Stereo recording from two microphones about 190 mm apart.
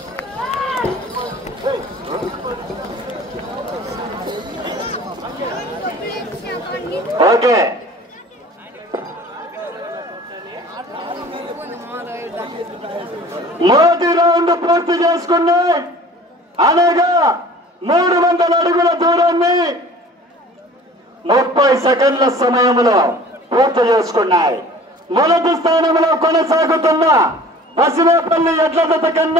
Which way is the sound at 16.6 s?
15° right (ahead or behind).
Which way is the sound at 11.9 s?
15° right (ahead or behind).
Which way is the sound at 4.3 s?
25° right (ahead or behind).